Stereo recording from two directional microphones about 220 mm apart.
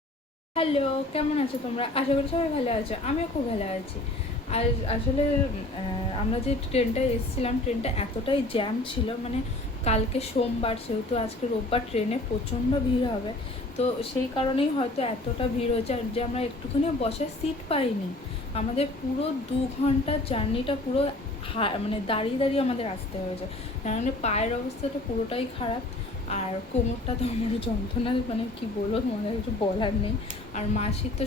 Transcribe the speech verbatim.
Hello, কেমন আছো তোমরা? আশা করি সবাই ভালো আছো। আমিও খুব ভালো আছি। আর আসলে আমরা যে ট্রেনটায় এসেছিলাম, ট্রেনটা এতটাই জ্যাম ছিল, মানে কালকে সোমবার, সেহেতু আজকে রোববার, ট্রেনে প্রচণ্ড ভিড় হবে। তো সেই কারণেই হয়তো এতটা ভিড় হয়েছে যে আমরা একটুখানি বসার সিট পাইনি। আমাদের পুরো দু ঘন্টার জার্নিটা পুরো মানে দাঁড়িয়ে দাঁড়িয়ে আমাদের আসতে হয়েছে। মানে পায়ের অবস্থাটা পুরোটাই খারাপ, আর কোমরটা তো আমার যন্ত্রণা, মানে কি বলবো তোমাদের, কিছু বলার নেই। আর মাসির তো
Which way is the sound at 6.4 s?
30° left (ahead or behind).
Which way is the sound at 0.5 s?
25° left (ahead or behind).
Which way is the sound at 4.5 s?
30° left (ahead or behind).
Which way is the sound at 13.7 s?
25° left (ahead or behind).